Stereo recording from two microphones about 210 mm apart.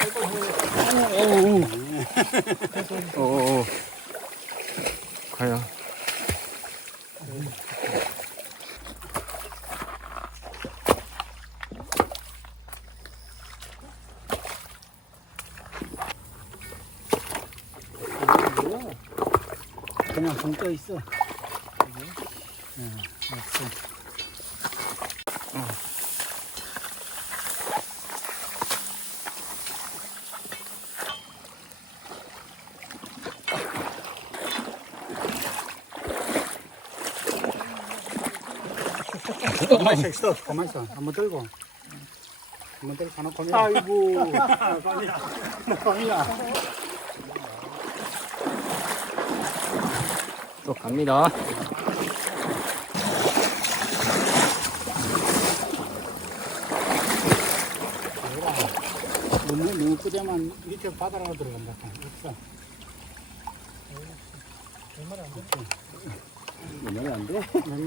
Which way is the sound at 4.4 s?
45° right (ahead or behind).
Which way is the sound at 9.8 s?
10° left (ahead or behind).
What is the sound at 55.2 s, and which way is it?
Boat, 20° left (ahead or behind).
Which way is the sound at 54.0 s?
15° left (ahead or behind).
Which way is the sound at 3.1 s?
45° right (ahead or behind).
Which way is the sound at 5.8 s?
45° right (ahead or behind).